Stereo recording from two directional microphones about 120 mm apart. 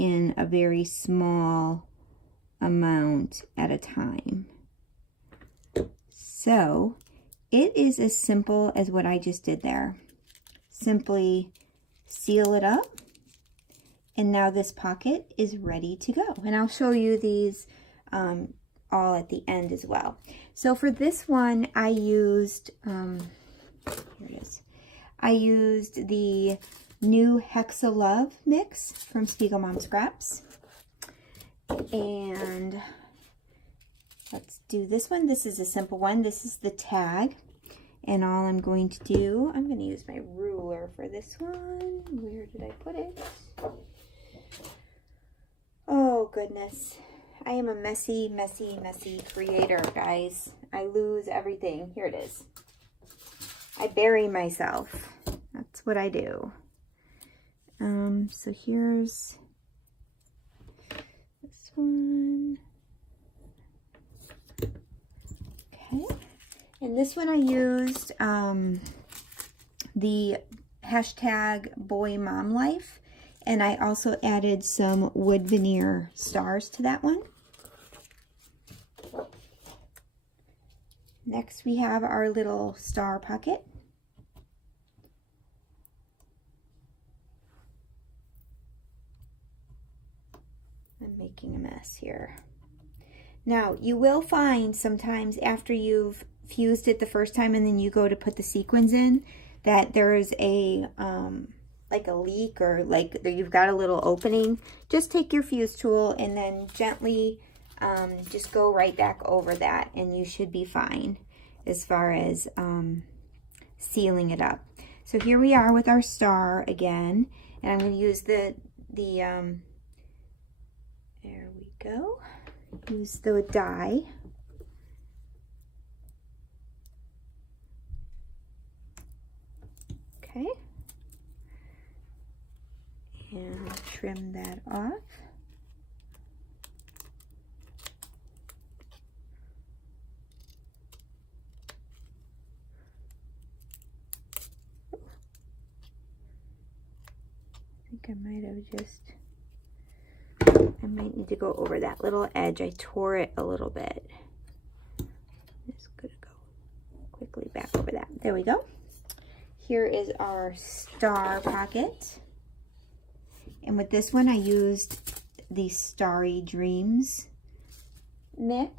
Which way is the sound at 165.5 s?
85° right.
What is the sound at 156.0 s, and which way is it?
Whispering, 15° right (ahead or behind).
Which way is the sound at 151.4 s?
10° right (ahead or behind).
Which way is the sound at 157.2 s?
10° right (ahead or behind).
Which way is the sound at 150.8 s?
25° right (ahead or behind).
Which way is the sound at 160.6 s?
20° left (ahead or behind).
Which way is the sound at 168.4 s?
35° left (ahead or behind).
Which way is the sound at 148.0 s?
25° right (ahead or behind).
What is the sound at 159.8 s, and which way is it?
A woman's voice, 40° left (ahead or behind).